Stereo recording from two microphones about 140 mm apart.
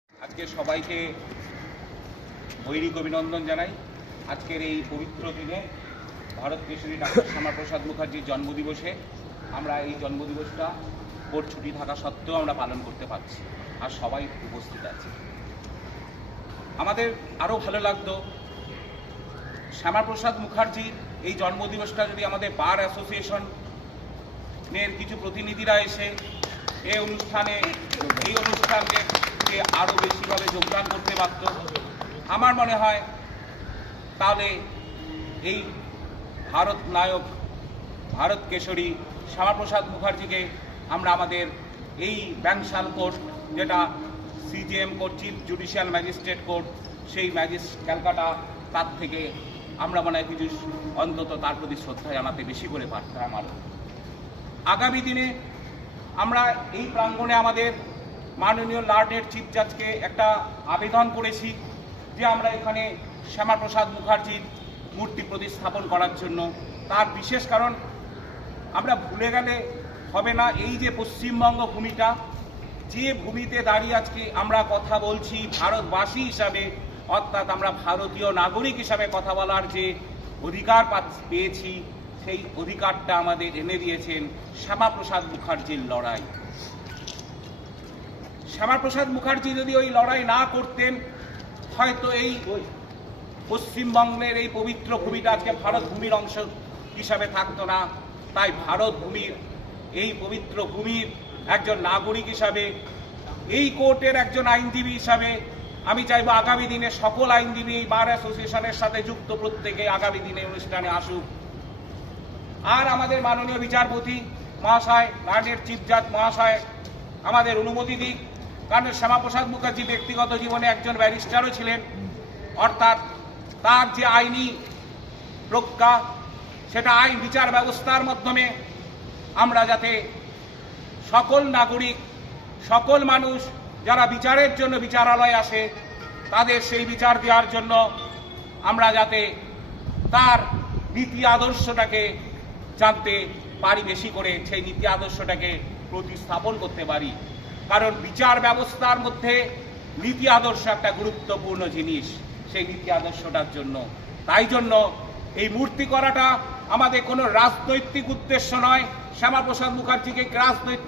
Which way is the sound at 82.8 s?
10° right (ahead or behind).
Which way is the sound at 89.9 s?
10° right (ahead or behind).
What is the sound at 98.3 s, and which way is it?
A man's voice, 5° right (ahead or behind).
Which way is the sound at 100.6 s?
10° right (ahead or behind).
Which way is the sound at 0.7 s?
Centre (ahead or behind).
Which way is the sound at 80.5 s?
10° right (ahead or behind).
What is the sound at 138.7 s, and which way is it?
A man's voice, 10° right (ahead or behind).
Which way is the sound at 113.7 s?
10° right (ahead or behind).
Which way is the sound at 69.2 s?
10° right (ahead or behind).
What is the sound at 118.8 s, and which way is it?
A man's voice, 5° right (ahead or behind).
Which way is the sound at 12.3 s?
5° right (ahead or behind).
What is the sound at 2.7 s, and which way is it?
A man's voice, centre (ahead or behind).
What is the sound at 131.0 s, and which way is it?
A man's voice, 5° right (ahead or behind).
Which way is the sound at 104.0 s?
10° right (ahead or behind).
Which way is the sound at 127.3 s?
10° right (ahead or behind).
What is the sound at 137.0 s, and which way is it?
A man's voice, 5° right (ahead or behind).